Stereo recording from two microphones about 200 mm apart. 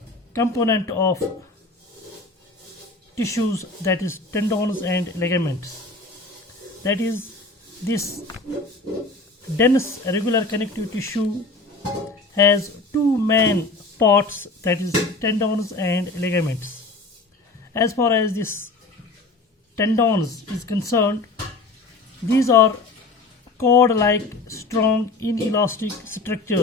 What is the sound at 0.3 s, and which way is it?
Speech, 15° left (ahead or behind).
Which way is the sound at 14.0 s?
10° left (ahead or behind).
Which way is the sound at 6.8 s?
15° left (ahead or behind).